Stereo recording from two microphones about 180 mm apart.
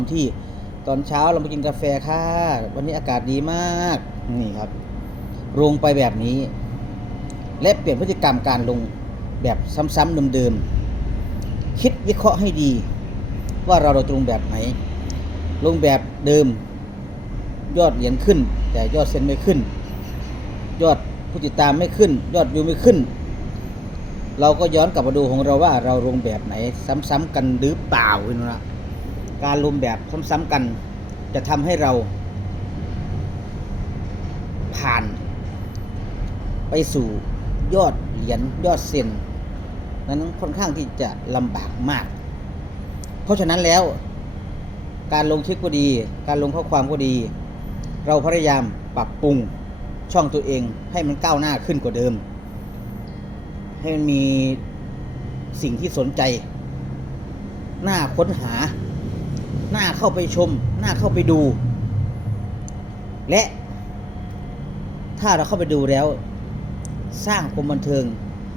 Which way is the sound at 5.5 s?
25° right (ahead or behind).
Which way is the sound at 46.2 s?
20° right (ahead or behind).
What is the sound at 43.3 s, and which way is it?
Speech, 20° right (ahead or behind).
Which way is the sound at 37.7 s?
20° right (ahead or behind).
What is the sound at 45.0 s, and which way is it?
Speech, 20° right (ahead or behind).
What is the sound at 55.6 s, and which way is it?
A man's voice, 20° right (ahead or behind).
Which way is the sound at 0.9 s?
25° right (ahead or behind).